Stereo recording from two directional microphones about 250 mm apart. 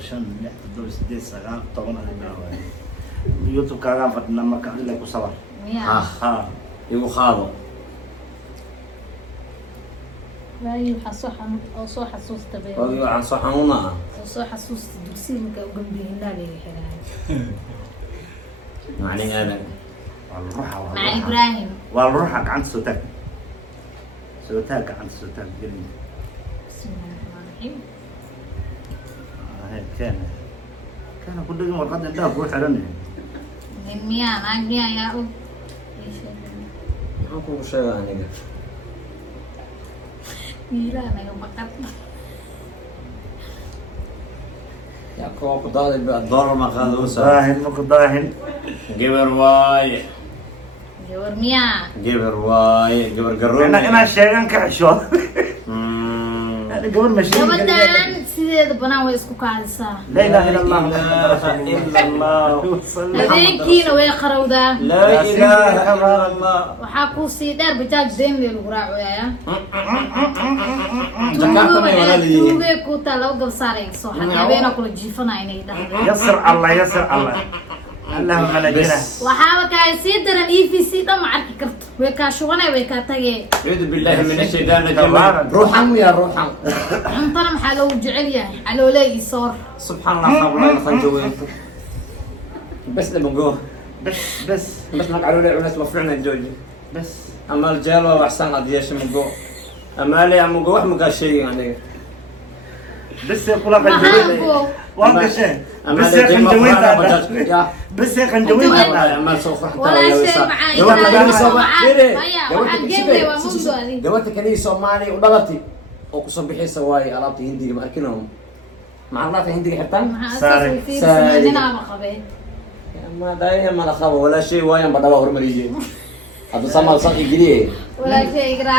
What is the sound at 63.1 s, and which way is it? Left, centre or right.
A woman's voice, centre.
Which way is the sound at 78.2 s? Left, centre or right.
Centre.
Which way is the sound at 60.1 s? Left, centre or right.
Centre.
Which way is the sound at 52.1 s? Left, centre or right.
Centre.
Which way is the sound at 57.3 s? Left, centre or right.
Centre.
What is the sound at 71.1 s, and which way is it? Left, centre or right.
Speech, centre.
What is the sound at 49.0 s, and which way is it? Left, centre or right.
A woman's voice, centre.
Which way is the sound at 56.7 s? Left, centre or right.
Centre.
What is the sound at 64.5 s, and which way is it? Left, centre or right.
A woman's voice, centre.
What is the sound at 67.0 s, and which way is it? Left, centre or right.
A woman's voice, centre.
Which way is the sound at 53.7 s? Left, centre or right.
Centre.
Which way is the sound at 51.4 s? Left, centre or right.
Centre.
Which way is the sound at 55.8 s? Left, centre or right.
Centre.